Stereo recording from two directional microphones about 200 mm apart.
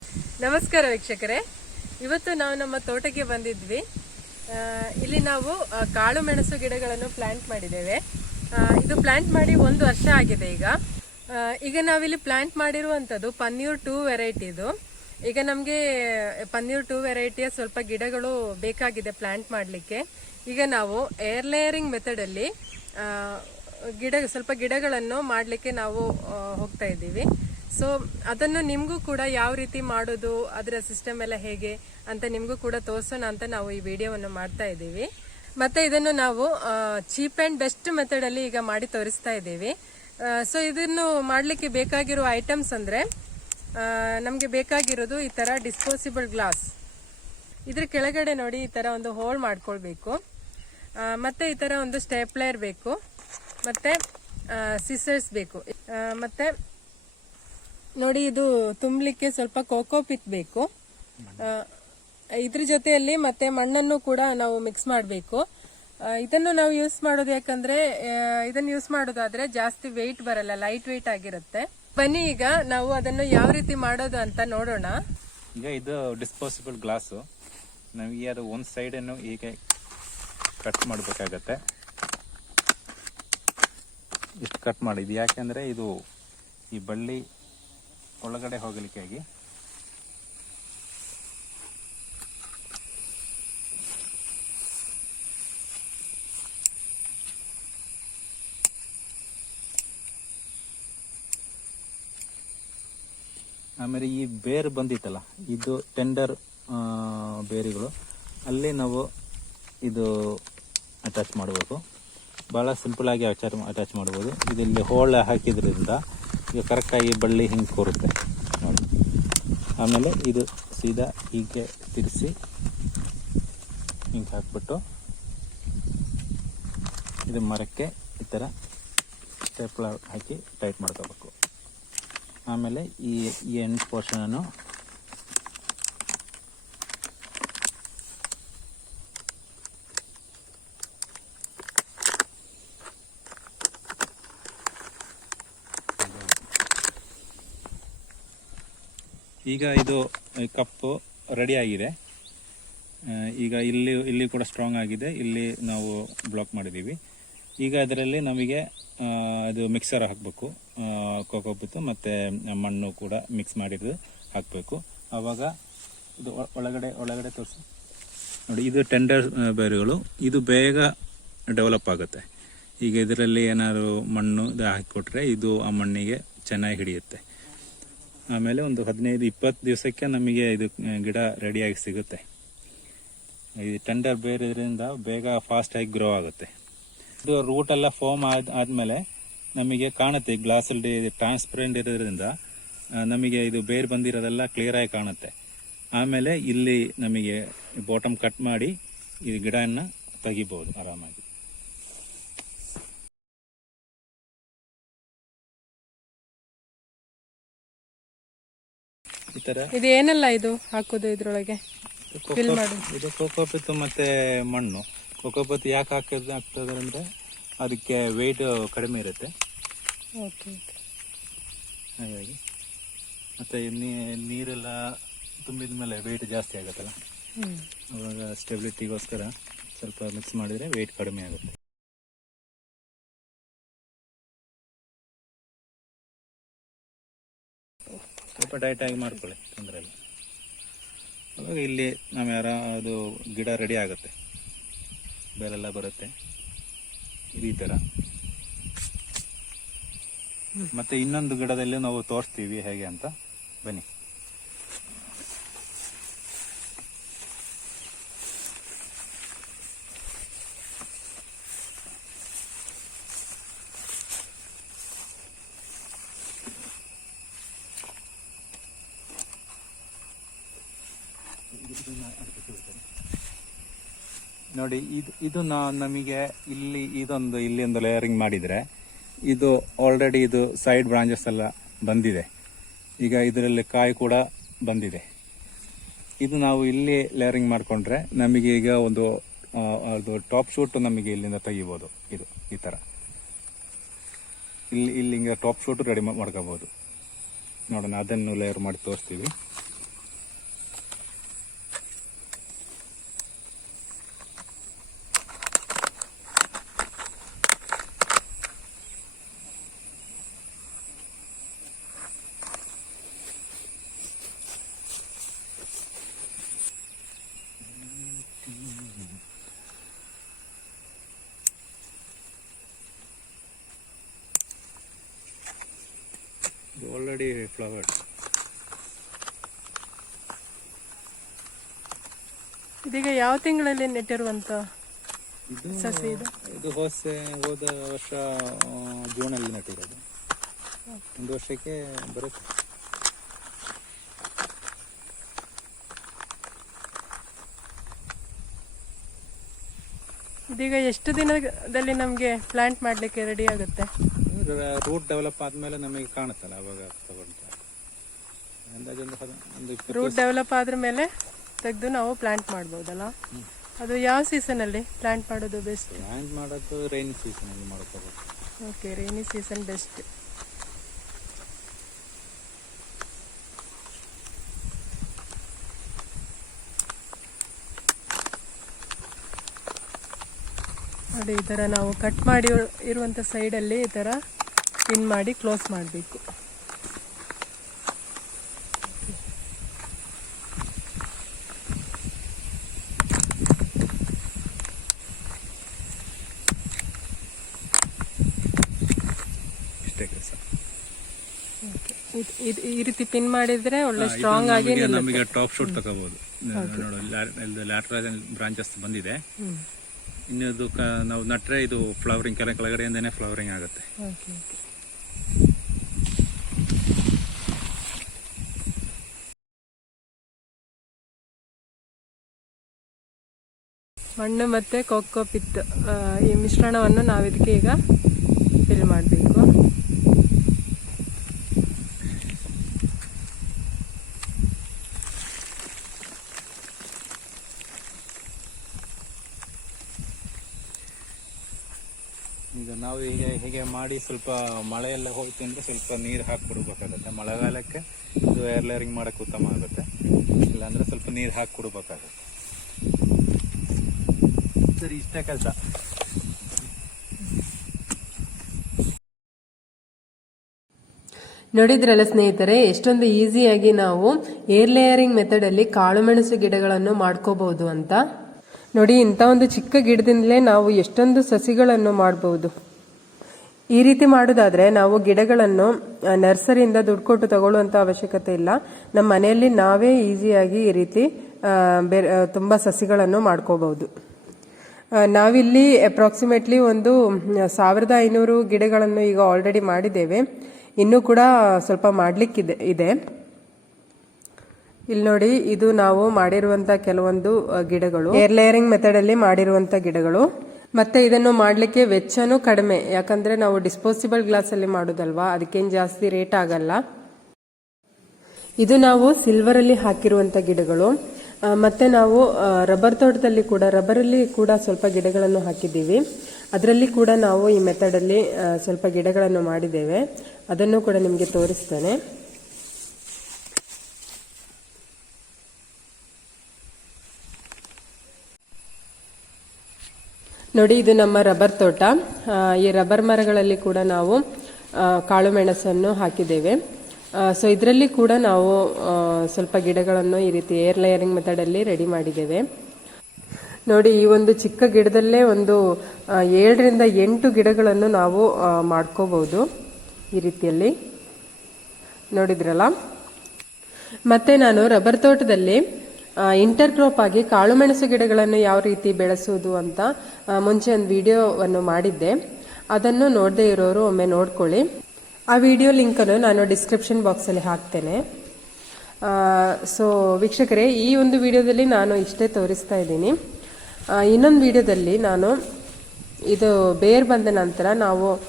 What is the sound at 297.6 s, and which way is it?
Speech, 45° left (ahead or behind).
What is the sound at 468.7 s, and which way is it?
Speech, centre (ahead or behind).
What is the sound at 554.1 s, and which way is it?
Speech, 5° left (ahead or behind).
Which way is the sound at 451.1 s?
40° right (ahead or behind).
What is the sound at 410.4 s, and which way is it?
Speech, 65° right (ahead or behind).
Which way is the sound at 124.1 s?
25° left (ahead or behind).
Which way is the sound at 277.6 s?
35° left (ahead or behind).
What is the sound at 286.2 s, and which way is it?
Speech, 40° left (ahead or behind).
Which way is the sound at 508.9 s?
5° left (ahead or behind).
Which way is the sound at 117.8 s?
30° left (ahead or behind).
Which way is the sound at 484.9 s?
10° left (ahead or behind).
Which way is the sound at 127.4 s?
20° left (ahead or behind).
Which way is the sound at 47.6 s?
5° right (ahead or behind).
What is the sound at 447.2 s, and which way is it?
Speech, 30° right (ahead or behind).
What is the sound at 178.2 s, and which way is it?
Speech, 45° right (ahead or behind).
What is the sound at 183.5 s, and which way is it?
Speech, 45° right (ahead or behind).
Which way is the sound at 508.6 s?
10° left (ahead or behind).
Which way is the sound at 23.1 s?
10° right (ahead or behind).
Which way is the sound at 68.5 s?
10° left (ahead or behind).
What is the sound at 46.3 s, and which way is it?
Speech, 10° right (ahead or behind).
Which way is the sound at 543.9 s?
10° left (ahead or behind).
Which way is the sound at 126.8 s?
5° right (ahead or behind).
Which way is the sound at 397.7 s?
5° right (ahead or behind).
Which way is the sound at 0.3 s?
Centre (ahead or behind).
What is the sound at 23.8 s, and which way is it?
Speech, 5° right (ahead or behind).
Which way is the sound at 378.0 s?
10° right (ahead or behind).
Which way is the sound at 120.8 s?
35° left (ahead or behind).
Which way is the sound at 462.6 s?
15° left (ahead or behind).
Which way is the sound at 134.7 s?
5° right (ahead or behind).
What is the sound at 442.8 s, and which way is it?
Speech, 20° right (ahead or behind).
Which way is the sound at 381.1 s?
5° right (ahead or behind).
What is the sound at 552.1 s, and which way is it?
Speech, 5° right (ahead or behind).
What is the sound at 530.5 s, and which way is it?
Speech, 10° left (ahead or behind).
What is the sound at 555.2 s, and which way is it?
A woman's voice, 5° left (ahead or behind).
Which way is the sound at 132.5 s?
25° left (ahead or behind).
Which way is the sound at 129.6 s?
20° left (ahead or behind).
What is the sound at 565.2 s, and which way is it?
A woman's voice, 15° left (ahead or behind).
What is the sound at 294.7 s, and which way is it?
Speech, 45° left (ahead or behind).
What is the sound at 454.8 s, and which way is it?
Speech, 10° right (ahead or behind).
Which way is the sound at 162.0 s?
40° right (ahead or behind).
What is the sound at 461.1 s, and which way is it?
A woman's voice, 15° left (ahead or behind).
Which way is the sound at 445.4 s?
45° right (ahead or behind).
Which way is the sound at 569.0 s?
Centre (ahead or behind).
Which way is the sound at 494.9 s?
5° left (ahead or behind).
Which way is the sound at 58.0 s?
30° left (ahead or behind).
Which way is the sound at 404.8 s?
60° right (ahead or behind).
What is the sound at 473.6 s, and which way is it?
A woman's voice, 10° left (ahead or behind).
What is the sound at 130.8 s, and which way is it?
Speech, centre (ahead or behind).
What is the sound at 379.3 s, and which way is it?
Clip-clop, centre (ahead or behind).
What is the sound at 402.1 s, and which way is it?
Speech, 10° right (ahead or behind).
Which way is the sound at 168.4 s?
45° right (ahead or behind).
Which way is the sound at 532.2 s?
5° left (ahead or behind).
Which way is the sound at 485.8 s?
10° left (ahead or behind).